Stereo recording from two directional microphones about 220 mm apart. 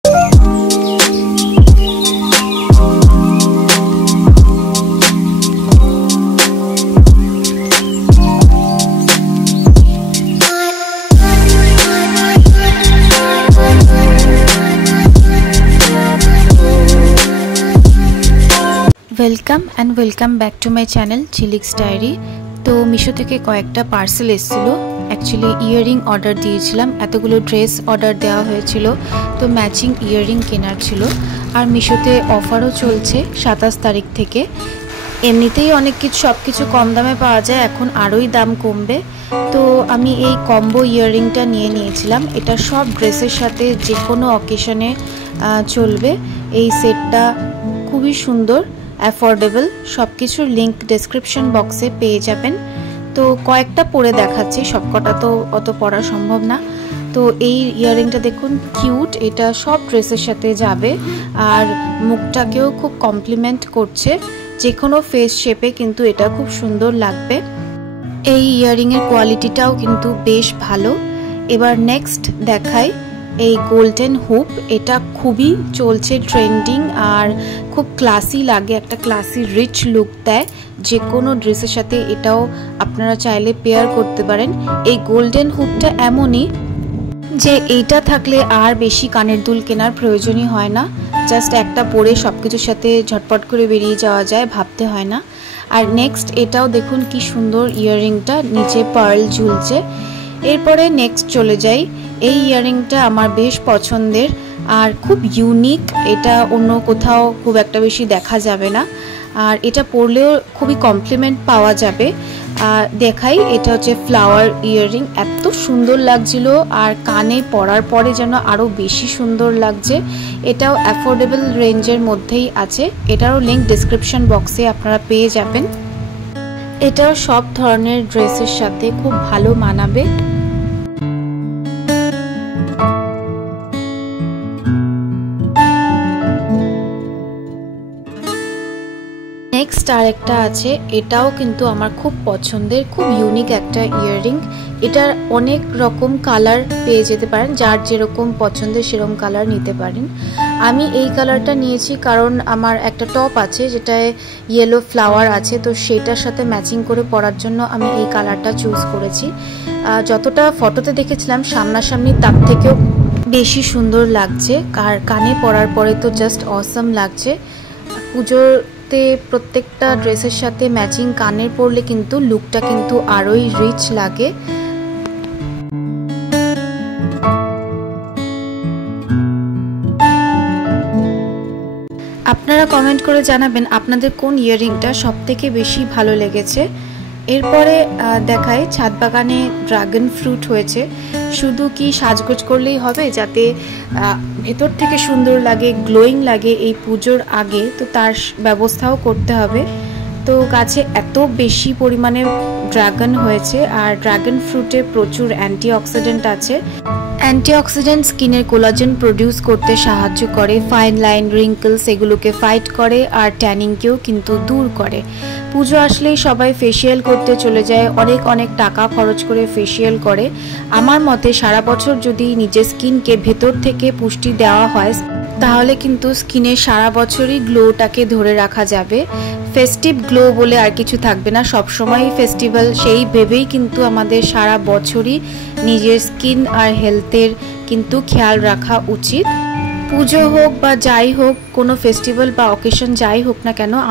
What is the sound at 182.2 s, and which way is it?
A woman's voice, 35° right (ahead or behind).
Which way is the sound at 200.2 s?
25° right (ahead or behind).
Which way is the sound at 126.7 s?
30° right (ahead or behind).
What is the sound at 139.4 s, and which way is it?
Speech, 30° right (ahead or behind).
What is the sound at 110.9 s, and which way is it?
Speech, 30° right (ahead or behind).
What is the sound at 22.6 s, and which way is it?
Speech, 45° right (ahead or behind).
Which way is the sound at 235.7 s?
35° right (ahead or behind).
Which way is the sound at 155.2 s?
20° right (ahead or behind).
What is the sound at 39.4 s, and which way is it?
Speech, 30° right (ahead or behind).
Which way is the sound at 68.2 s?
40° right (ahead or behind).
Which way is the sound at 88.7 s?
30° right (ahead or behind).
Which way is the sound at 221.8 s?
30° right (ahead or behind).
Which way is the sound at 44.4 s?
30° right (ahead or behind).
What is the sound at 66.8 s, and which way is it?
Speech, 30° right (ahead or behind).